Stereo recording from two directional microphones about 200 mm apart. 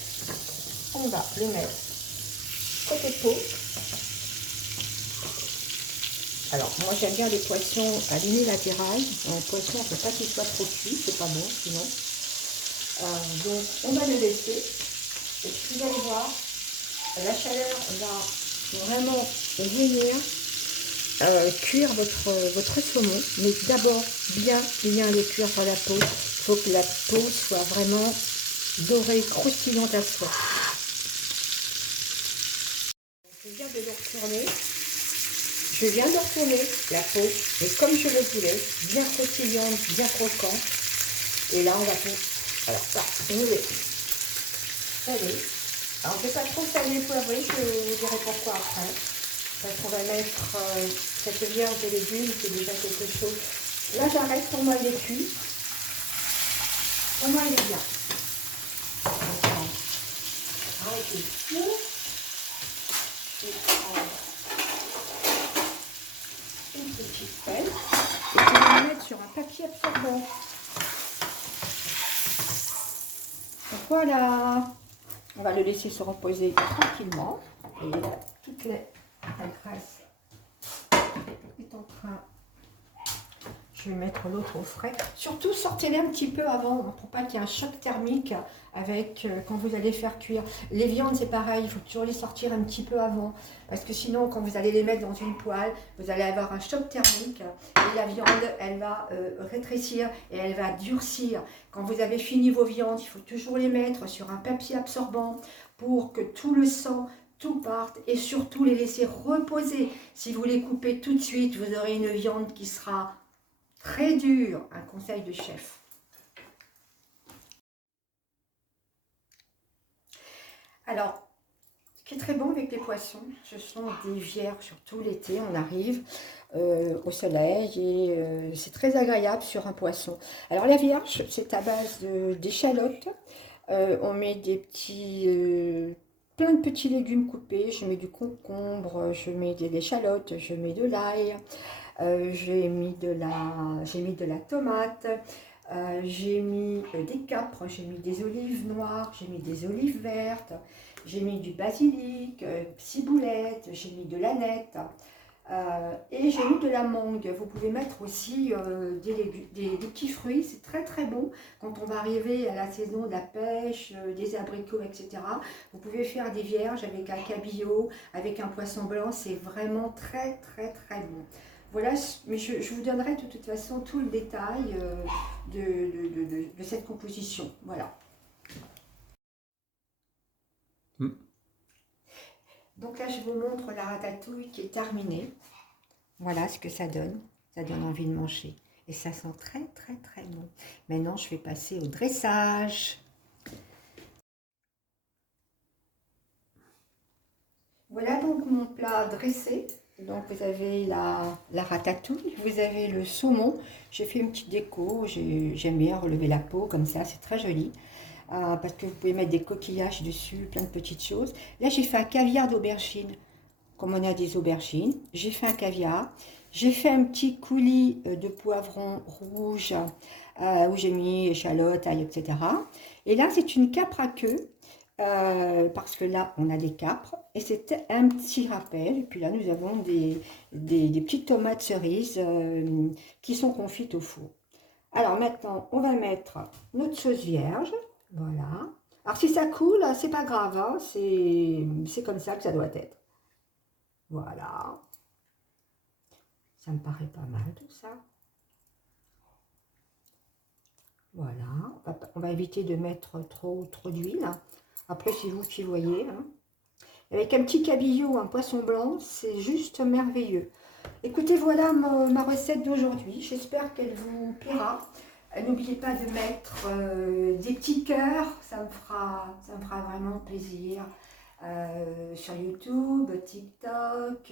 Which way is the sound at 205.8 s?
35° left (ahead or behind).